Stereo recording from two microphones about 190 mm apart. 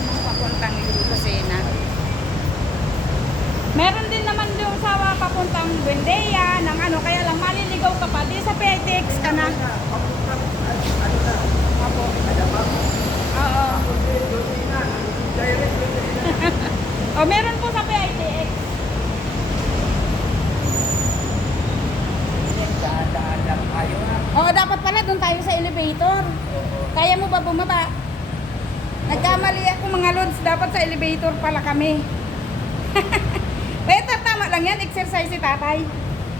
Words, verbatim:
papuntang Lucena. Meron din naman yung sa papuntang Buendia ng ano, kaya lang maliligaw ka pa. Di sa P I T X ka na. Apo. Oo. O, meron po sa P I T X. Oo, dapat pala doon tayo sa elevator. Kaya mo ba bumaba? Nagkamali ako mga lods, dapat sa elevator pala kami. Pero tama lang yan, exercise si tatay.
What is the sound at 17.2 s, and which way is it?
Speech, centre (ahead or behind).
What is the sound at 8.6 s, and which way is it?
Vehicle, 5° left (ahead or behind).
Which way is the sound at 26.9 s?
20° left (ahead or behind).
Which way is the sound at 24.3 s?
25° left (ahead or behind).